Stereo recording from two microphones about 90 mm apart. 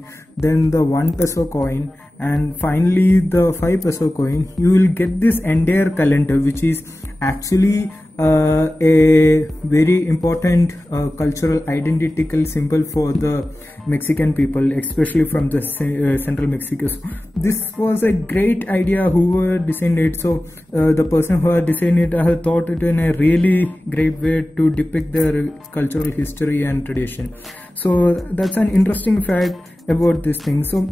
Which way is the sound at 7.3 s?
40° left (ahead or behind).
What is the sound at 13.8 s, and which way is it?
Speech, 25° left (ahead or behind).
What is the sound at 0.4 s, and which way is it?
Mantra, 35° left (ahead or behind).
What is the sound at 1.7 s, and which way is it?
Speech, 25° left (ahead or behind).